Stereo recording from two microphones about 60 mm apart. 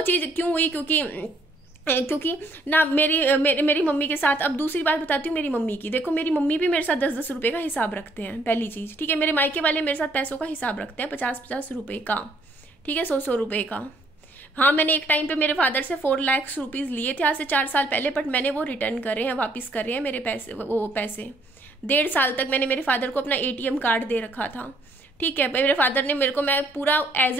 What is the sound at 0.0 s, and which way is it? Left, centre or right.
A woman's voice, left.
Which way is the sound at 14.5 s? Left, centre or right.
Left.